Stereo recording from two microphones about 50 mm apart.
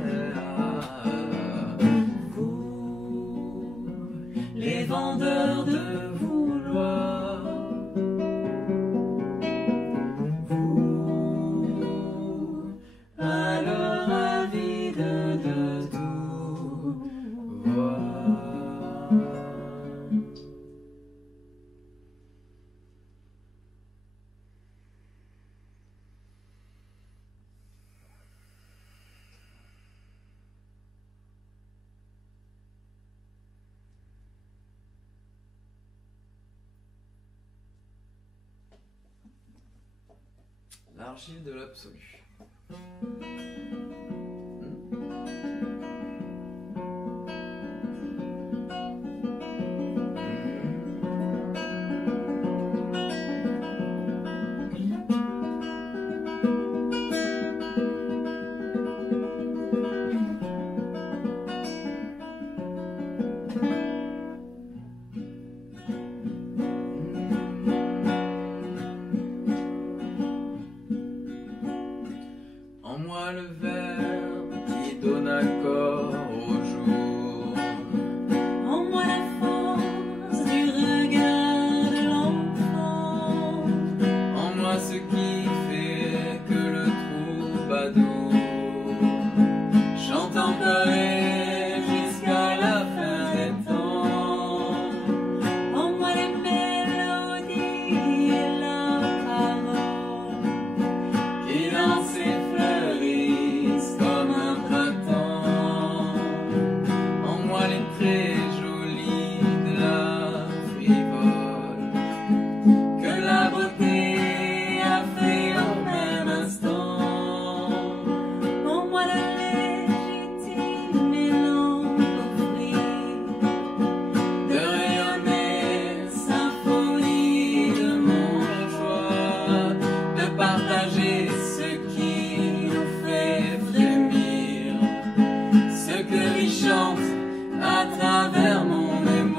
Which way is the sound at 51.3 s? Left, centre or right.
Centre.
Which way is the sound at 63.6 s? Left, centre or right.
Left.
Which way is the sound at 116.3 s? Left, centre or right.
Centre.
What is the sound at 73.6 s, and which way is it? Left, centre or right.
Music, centre.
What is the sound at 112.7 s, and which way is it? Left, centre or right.
Music, centre.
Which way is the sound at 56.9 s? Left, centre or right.
Left.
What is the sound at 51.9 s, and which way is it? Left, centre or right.
Guitar, left.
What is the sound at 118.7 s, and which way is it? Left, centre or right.
Music, centre.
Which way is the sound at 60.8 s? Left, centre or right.
Centre.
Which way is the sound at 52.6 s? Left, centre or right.
Centre.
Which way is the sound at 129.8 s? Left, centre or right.
Centre.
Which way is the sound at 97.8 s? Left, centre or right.
Centre.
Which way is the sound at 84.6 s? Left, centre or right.
Centre.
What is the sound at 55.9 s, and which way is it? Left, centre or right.
Guitar, left.